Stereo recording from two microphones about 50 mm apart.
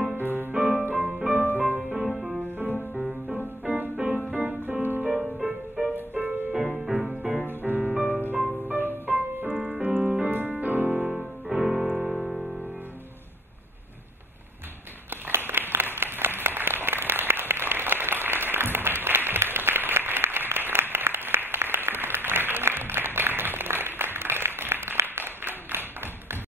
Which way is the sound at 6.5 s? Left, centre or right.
Centre.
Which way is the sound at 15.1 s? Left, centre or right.
Right.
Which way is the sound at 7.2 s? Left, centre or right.
Right.